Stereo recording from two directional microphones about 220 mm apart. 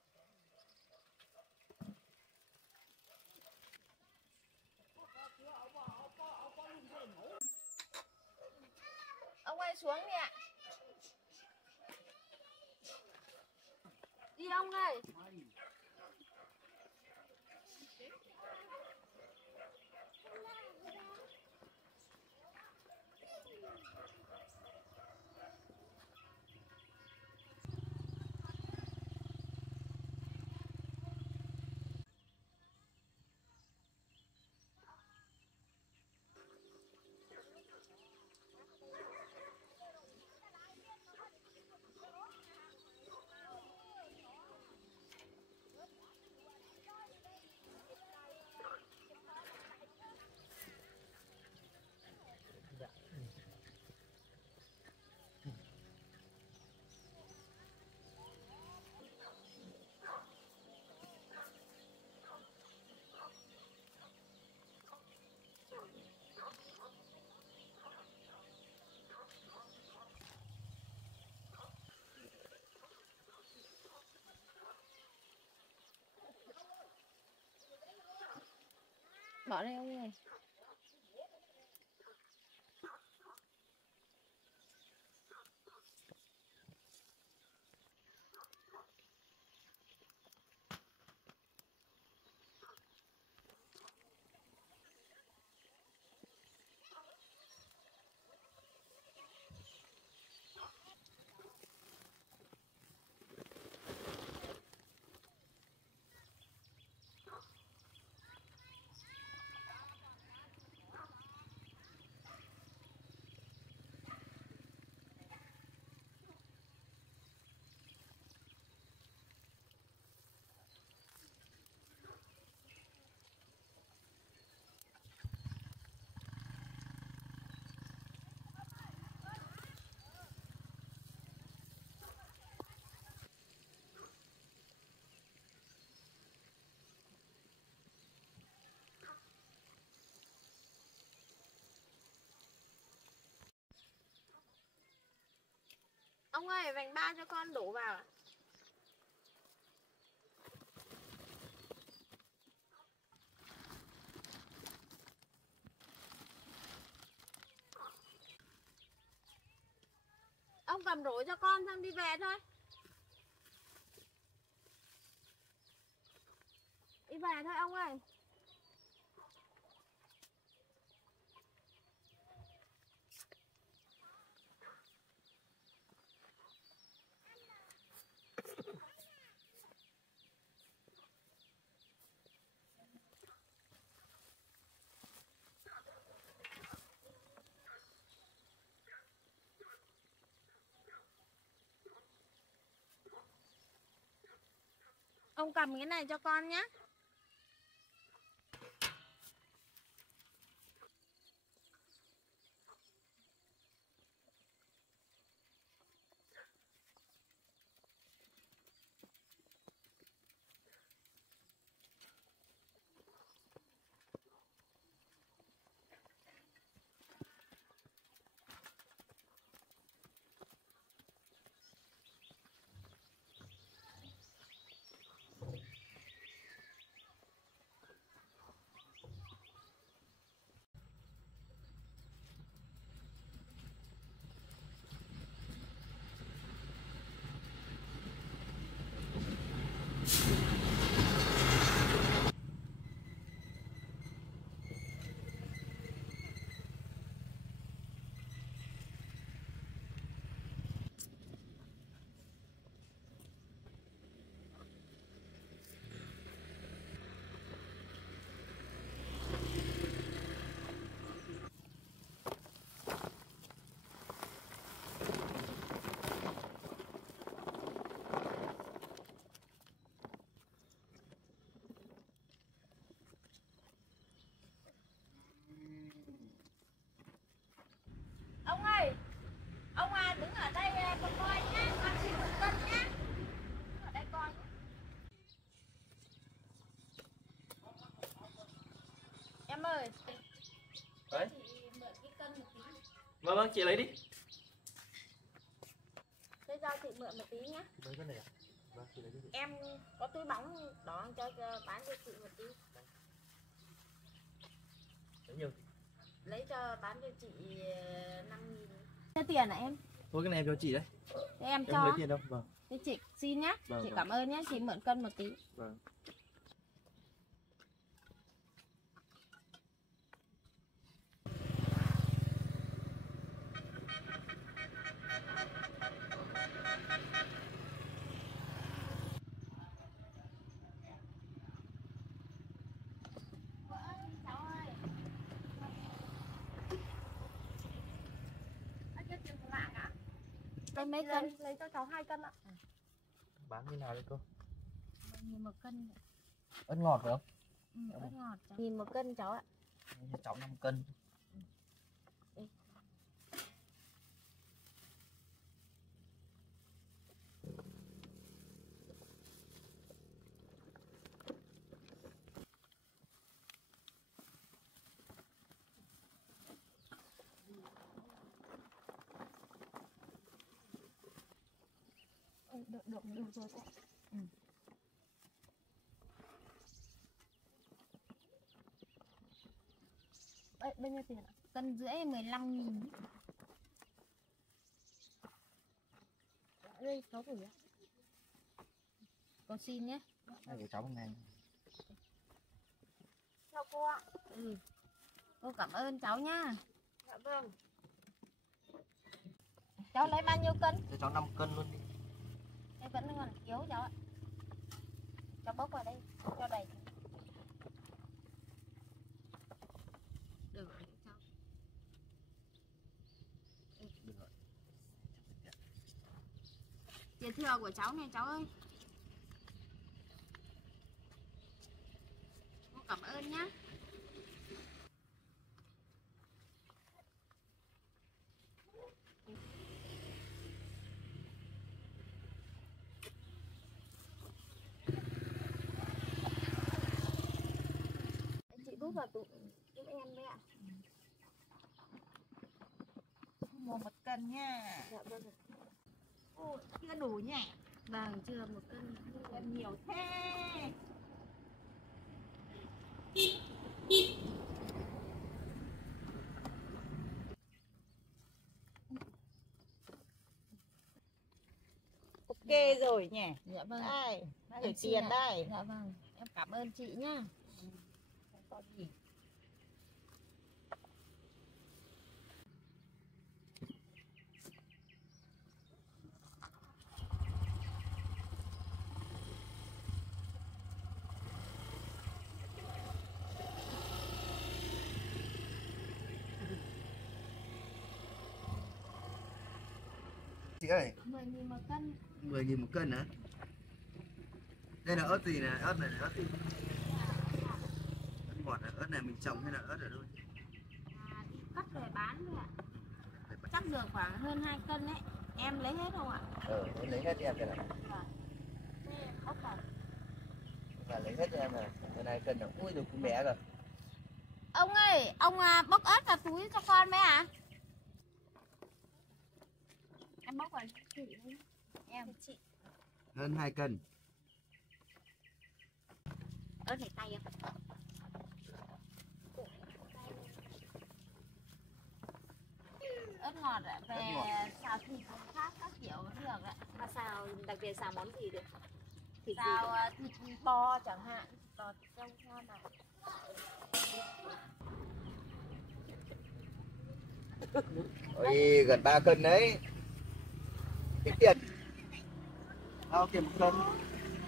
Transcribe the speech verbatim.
Ông ơi xuống đi ạ. Đi ông ơi. Bỏ đây ông ơi. Ông ơi, vành ba cho con đổ vào ạ. Ông cầm rổ cho con xong đi về thôi. Đi về thôi ông ơi. Ông cầm cái này cho con nhé. Ông ơi, ông à, đứng ở đây con coi nhá, con xin một cân nhá. Đứng ở đây coi. Em ơi. Đấy. Chị mượn cái cân một tí. Vâng vâng, chị lấy đi. Thế giao chị mượn một tí nhá. Mấy cái này à? Vâng, chị lấy đi. Em có túi bóng đó cho bán cho chị một tí. Lấy nhiều. Lấy cho bán cho chị năm nghìn. Thế tiền hả em? Thôi cái này em cho chị đấy. Thế em, em cho. Em lấy tiền đâu? Vâng. Thế chị xin nhá. Vâng, chị vâng. Cảm ơn nhá, chị mượn cân một tí. Vâng. Lấy mấy cân? Lấy, lấy cho cháu hai cân ạ. À. Bán như nào đấy cô? Nghìn một cân. Ớt ngọt phải không? Ừ, ớt ngọt. Nghìn một cân cháu ạ. Cho cháu năm cân. Đây. Được, được, được rồi cô. Ừ. Đây, bao nhiêu tiền ạ? Cân rưỡi mười lăm nghìn. Đây, cháu gửi ạ. Con xin nhé. Đây của cháu một ngàn. Chào cô ạ. Ừ. Cô cảm ơn cháu nha. Dạ vâng. Cháu lấy bao nhiêu cân? Cho cháu năm cân luôn đi. Em vẫn còn yếu cháu ạ. Cháu bốc vào đây cho đầy. Được rồi cháu. Được rồi. Tiền thừa của cháu này cháu ơi. Cô cảm ơn nhá. Rút vào tủ giúp em đấy ạ. Mua một cân nha. Dạ vâng. Ôi, chưa đủ nhỉ? Vâng, chưa một cân. Em nhiều thế. Ok rồi nhỉ? Dạ vâng. Đây, gửi tiền đây. Dạ vâng. Em cảm ơn chị nhá. Có gì? Chị ơi, mười nghìn một cân. mười nghìn một cân hả? Đây là ớt gì nè? Ớt này là ớt gì? Ngọt là ớt này mình trồng hay là ớt ở đâu? À, đi cắt về bán thôi ạ. Chắc giờ khoảng hơn hai cân đấy. Em lấy hết không ạ? Ừ, em lấy hết cho em rồi này. Vâng. Thế ốc à? Và lấy hết cho em này. Hơn hai cân rồi. Ui rồi cũng bé rồi. Ông ơi, ông bốc ớt vào túi cho con mấy à? Em bốc vào chị đi. Em chị. Hơn hai cân. Ớt này tay em. Ớt ngọt ạ, về ngọt. Xào thịt khác các kiểu được ạ. Mà xào đặc biệt xào món gì được? Thịt xào gì thịt bò chẳng hạn, bò trâu ngon này. Ôi gần ba cân đấy. Cái tiền. Đâu tiền một cân.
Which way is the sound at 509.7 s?
55° right (ahead or behind).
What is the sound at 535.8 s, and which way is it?
Speech, 10° right (ahead or behind).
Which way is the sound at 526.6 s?
5° left (ahead or behind).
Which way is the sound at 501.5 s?
Centre (ahead or behind).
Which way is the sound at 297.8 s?
5° right (ahead or behind).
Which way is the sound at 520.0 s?
Centre (ahead or behind).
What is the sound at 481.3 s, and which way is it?
Vehicle, 10° left (ahead or behind).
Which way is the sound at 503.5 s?
10° left (ahead or behind).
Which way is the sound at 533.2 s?
10° right (ahead or behind).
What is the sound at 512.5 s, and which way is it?
Speech, 45° right (ahead or behind).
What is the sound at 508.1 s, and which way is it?
Vehicle, 40° right (ahead or behind).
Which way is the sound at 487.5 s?
25° left (ahead or behind).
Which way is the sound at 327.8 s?
35° right (ahead or behind).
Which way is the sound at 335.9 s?
20° right (ahead or behind).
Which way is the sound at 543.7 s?
10° right (ahead or behind).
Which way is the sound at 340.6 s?
5° right (ahead or behind).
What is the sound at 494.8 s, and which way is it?
Speech, 5° left (ahead or behind).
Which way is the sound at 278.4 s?
10° right (ahead or behind).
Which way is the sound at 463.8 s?
20° left (ahead or behind).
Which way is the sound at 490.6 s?
10° left (ahead or behind).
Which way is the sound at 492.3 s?
5° left (ahead or behind).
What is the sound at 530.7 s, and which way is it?
Horse, 5° right (ahead or behind).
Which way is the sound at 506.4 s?
5° right (ahead or behind).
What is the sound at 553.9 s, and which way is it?
Music, 40° left (ahead or behind).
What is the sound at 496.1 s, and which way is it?
Speech, 50° left (ahead or behind).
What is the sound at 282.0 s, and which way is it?
Vehicle, 5° right (ahead or behind).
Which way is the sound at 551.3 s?
Centre (ahead or behind).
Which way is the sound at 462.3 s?
25° left (ahead or behind).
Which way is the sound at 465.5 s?
25° right (ahead or behind).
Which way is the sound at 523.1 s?
5° left (ahead or behind).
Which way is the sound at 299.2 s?
Centre (ahead or behind).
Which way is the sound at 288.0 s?
10° left (ahead or behind).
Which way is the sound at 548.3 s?
20° right (ahead or behind).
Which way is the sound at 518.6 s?
5° left (ahead or behind).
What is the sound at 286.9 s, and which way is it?
Wild animals, 10° left (ahead or behind).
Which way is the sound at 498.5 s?
5° left (ahead or behind).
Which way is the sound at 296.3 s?
5° right (ahead or behind).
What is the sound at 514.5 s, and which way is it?
Speech, 15° left (ahead or behind).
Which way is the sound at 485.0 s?
35° left (ahead or behind).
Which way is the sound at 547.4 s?
25° left (ahead or behind).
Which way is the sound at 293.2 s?
5° right (ahead or behind).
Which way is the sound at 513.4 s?
40° right (ahead or behind).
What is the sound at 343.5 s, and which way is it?
Speech, 10° left (ahead or behind).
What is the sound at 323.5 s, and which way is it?
Vehicle, 55° left (ahead or behind).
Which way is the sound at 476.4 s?
10° left (ahead or behind).